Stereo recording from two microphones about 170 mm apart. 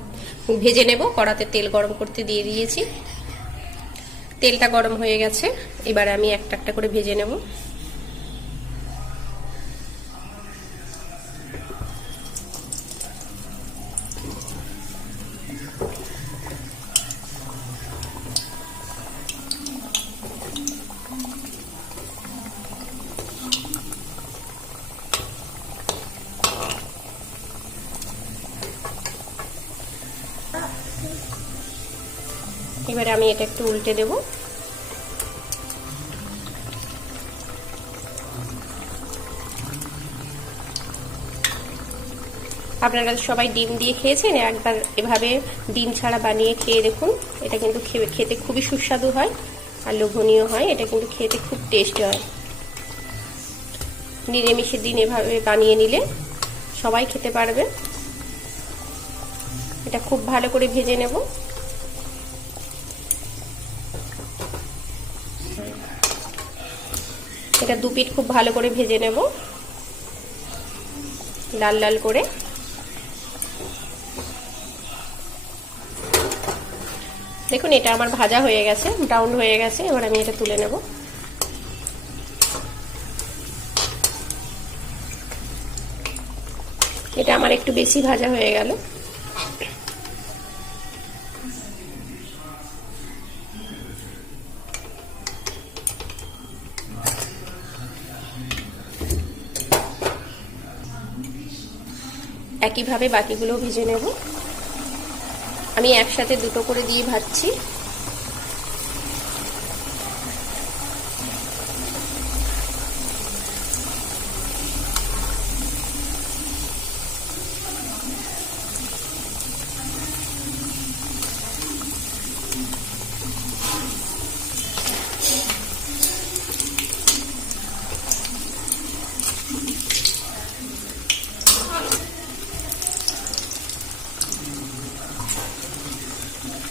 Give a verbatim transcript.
ভেজে নেব। কড়াতে তেল গরম করতে দিয়ে দিয়েছি, তেলটা গরম হয়ে গেছে। এবারে আমি একটা একটা করে ভেজে নেব। এবারে আমি এটা একটু উল্টে দেব। আপনারা সবাই ডিম দিয়ে খেয়েছেন, একবার এভাবে ডিম ছাড়া বানিয়ে খেয়ে দেখুন। এটা কিন্তু খেতে খুবই সুস্বাদু হয় আর লোভনীয় হয়। এটা কিন্তু খেতে খুব টেস্টি হয়। নিরামিষের দিন এভাবে বানিয়ে নিলে সবাই খেতে পারবে। এটা খুব ভালো করে ভেজে নেব। এটা দু পিঠ খুব ভালো করে ভেজে নেব, লাল লাল করে। দেখুন এটা আমার ভাজা হয়ে গেছে, ব্রাউন হয়ে গেছে। এবার আমি এটা তুলে নেব। এটা আমার একটু বেশি ভাজা হয়ে গেল। একইভাবে বাকিগুলো ভেজে নেব। আমি একসাথে দুটো করে দিয়ে ভাজছি।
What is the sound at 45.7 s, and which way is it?
Speech, 10° left (ahead or behind).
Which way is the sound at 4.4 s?
Centre (ahead or behind).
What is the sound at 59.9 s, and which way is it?
Speech, 10° left (ahead or behind).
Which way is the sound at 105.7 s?
5° left (ahead or behind).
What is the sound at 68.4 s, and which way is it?
A woman's voice, 5° left (ahead or behind).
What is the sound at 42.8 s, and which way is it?
A woman's voice, 5° left (ahead or behind).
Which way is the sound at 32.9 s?
5° left (ahead or behind).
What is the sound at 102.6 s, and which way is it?
A woman's voice, 5° left (ahead or behind).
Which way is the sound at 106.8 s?
20° left (ahead or behind).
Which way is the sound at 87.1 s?
5° left (ahead or behind).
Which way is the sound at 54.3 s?
10° left (ahead or behind).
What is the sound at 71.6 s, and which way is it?
A woman's voice, 5° left (ahead or behind).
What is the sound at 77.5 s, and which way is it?
A woman's voice, 5° left (ahead or behind).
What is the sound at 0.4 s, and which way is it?
A woman's voice, centre (ahead or behind).